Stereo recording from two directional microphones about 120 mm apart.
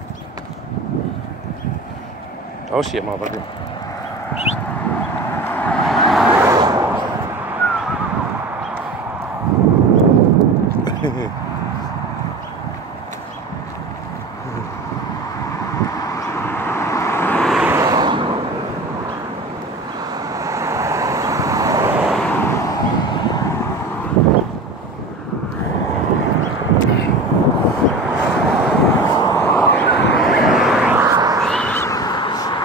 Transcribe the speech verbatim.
Oh shit, motherfucker.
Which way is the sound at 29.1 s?
30° left (ahead or behind).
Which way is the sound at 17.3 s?
Centre (ahead or behind).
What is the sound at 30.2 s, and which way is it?
Vehicle, centre (ahead or behind).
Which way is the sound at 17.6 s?
25° right (ahead or behind).